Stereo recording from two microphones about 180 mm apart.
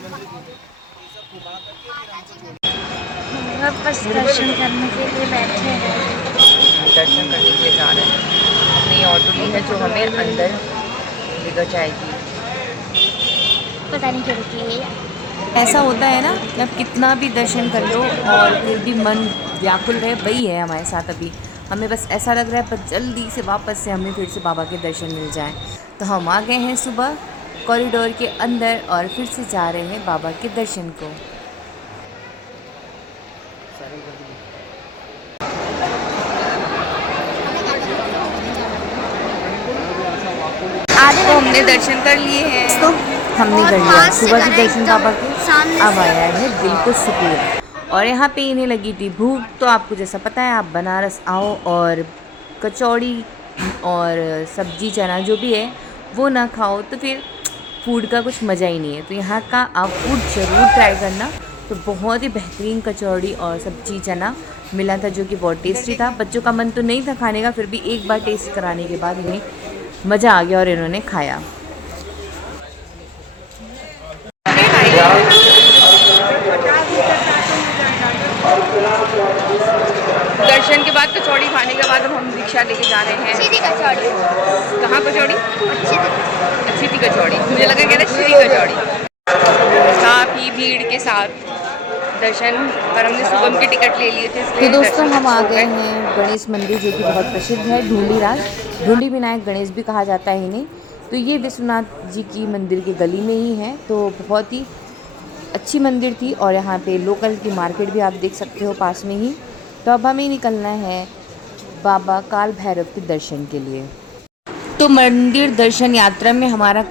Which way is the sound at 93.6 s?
5° left (ahead or behind).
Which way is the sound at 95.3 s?
25° left (ahead or behind).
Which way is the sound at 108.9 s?
30° left (ahead or behind).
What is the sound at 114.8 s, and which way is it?
A woman's voice, 40° left (ahead or behind).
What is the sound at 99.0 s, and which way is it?
A woman's voice, 20° left (ahead or behind).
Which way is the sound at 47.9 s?
5° left (ahead or behind).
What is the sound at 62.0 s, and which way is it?
A woman's voice, 10° left (ahead or behind).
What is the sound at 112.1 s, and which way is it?
A woman's voice, 20° left (ahead or behind).